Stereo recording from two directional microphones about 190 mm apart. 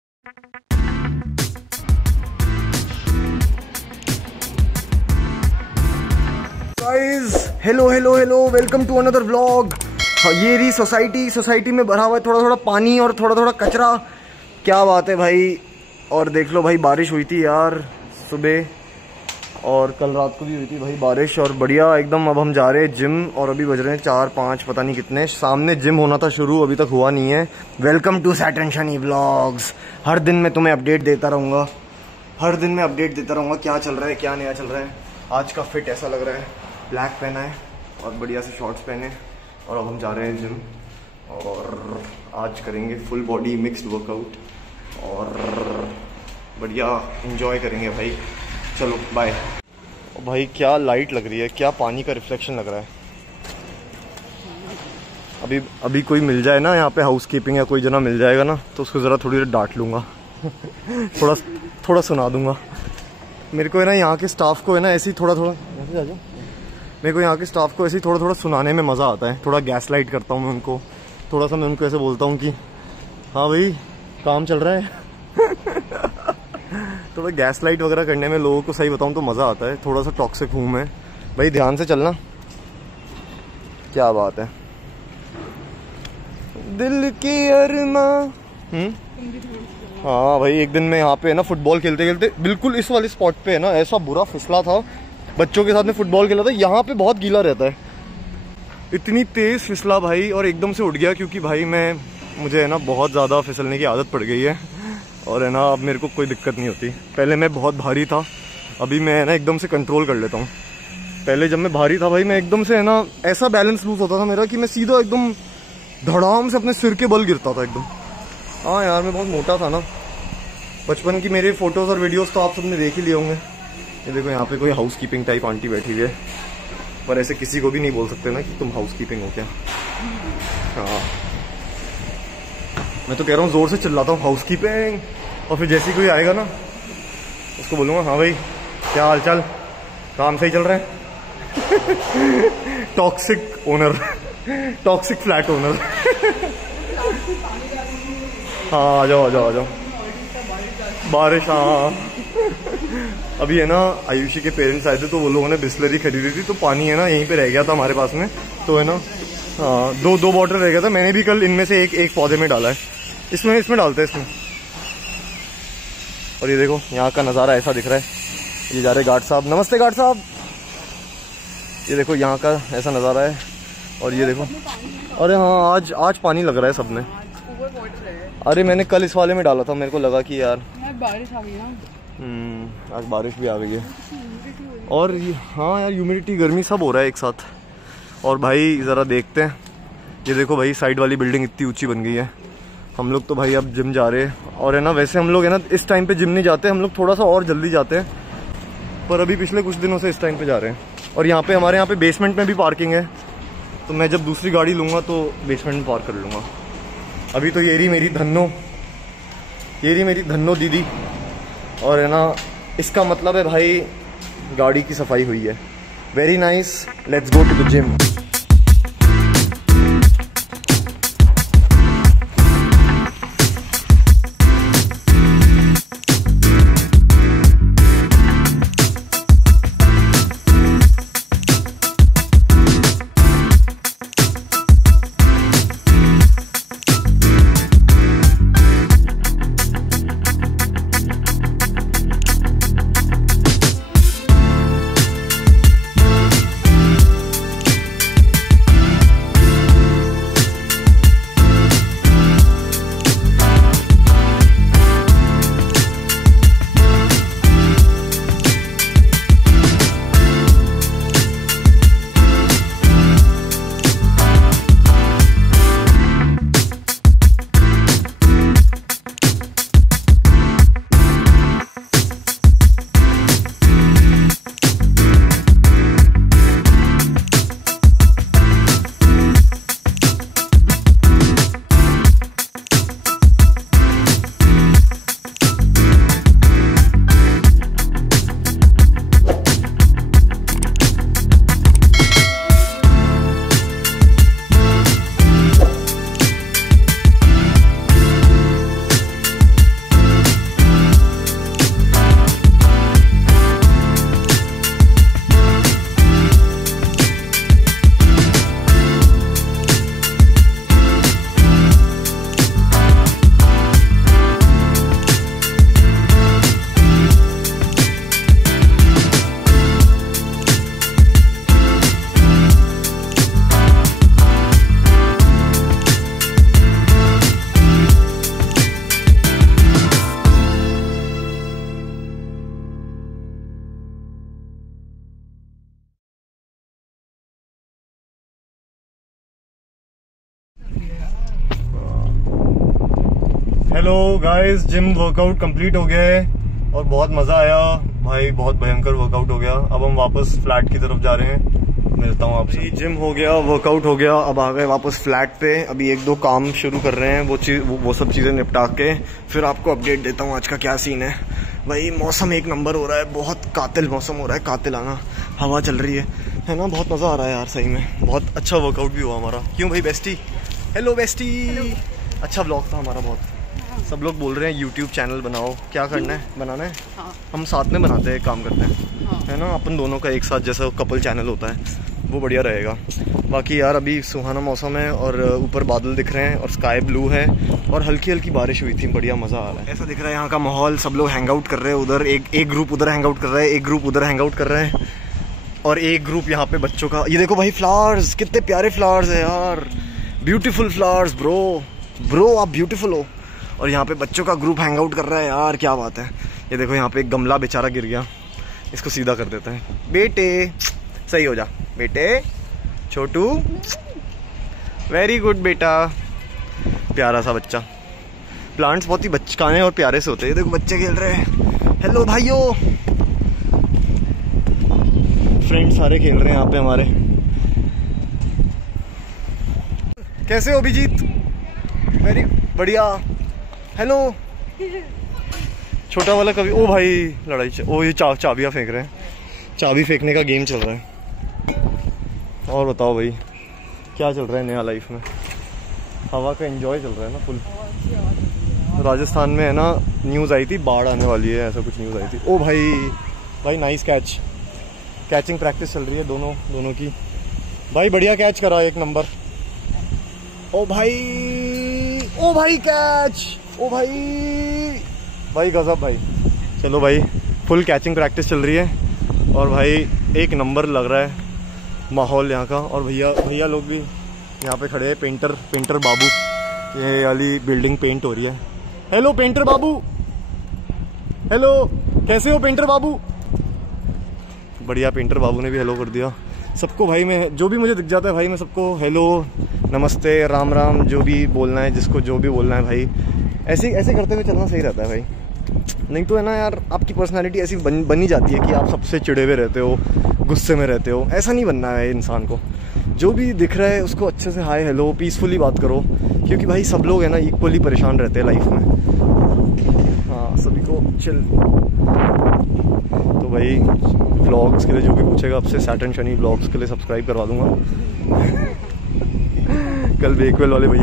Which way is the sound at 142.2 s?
10° right (ahead or behind).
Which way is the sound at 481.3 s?
25° right (ahead or behind).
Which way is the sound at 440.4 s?
40° right (ahead or behind).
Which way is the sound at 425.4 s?
40° right (ahead or behind).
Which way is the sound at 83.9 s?
10° right (ahead or behind).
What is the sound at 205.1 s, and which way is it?
A man's voice, centre (ahead or behind).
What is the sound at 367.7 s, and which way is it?
Speech, 5° right (ahead or behind).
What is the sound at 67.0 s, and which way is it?
Speech, 15° right (ahead or behind).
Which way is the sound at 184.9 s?
25° right (ahead or behind).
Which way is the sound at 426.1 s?
35° right (ahead or behind).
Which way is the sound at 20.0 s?
20° right (ahead or behind).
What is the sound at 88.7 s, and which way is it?
Speech, centre (ahead or behind).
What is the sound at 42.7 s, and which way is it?
Speech, 5° right (ahead or behind).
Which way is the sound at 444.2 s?
10° right (ahead or behind).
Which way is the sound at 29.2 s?
5° left (ahead or behind).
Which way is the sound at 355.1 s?
15° right (ahead or behind).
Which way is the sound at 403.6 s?
10° right (ahead or behind).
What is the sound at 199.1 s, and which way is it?
Speech, 15° right (ahead or behind).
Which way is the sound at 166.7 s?
Centre (ahead or behind).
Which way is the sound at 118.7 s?
10° right (ahead or behind).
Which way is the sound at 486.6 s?
45° right (ahead or behind).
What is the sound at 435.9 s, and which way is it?
Speech, 5° right (ahead or behind).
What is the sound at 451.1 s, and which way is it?
Speech, centre (ahead or behind).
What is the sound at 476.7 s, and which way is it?
Speech, 20° right (ahead or behind).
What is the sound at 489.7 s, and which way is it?
Speech, centre (ahead or behind).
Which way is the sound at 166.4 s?
10° right (ahead or behind).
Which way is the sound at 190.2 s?
Centre (ahead or behind).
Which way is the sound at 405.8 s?
15° right (ahead or behind).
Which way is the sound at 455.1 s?
15° right (ahead or behind).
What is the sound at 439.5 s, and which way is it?
Speech, 55° right (ahead or behind).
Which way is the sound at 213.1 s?
25° right (ahead or behind).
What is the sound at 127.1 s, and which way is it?
A man's voice, 20° right (ahead or behind).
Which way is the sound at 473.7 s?
30° right (ahead or behind).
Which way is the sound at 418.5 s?
20° right (ahead or behind).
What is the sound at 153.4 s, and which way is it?
A man's voice, 10° right (ahead or behind).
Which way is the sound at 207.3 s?
15° right (ahead or behind).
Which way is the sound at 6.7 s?
Centre (ahead or behind).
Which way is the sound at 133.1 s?
20° right (ahead or behind).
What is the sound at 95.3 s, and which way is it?
Speech, centre (ahead or behind).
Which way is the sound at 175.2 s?
25° right (ahead or behind).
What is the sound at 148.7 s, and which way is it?
Speech, 10° right (ahead or behind).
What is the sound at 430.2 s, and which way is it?
Speech, 15° right (ahead or behind).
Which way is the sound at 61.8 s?
Centre (ahead or behind).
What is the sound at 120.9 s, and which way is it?
A man's voice, 10° right (ahead or behind).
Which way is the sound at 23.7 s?
15° right (ahead or behind).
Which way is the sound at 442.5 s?
5° left (ahead or behind).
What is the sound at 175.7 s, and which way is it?
Speech, 10° right (ahead or behind).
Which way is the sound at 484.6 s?
Centre (ahead or behind).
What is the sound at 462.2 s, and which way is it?
Speech, 25° right (ahead or behind).